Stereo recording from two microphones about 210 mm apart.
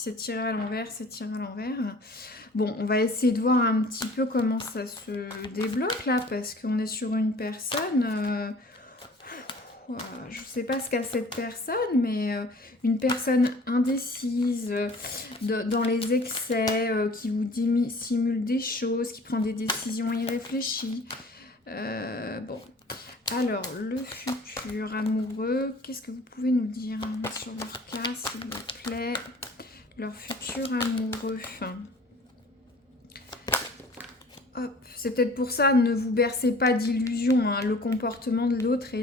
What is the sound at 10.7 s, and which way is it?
Speech, 50° left (ahead or behind).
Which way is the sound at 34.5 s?
45° left (ahead or behind).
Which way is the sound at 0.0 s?
45° left (ahead or behind).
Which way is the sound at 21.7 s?
45° left (ahead or behind).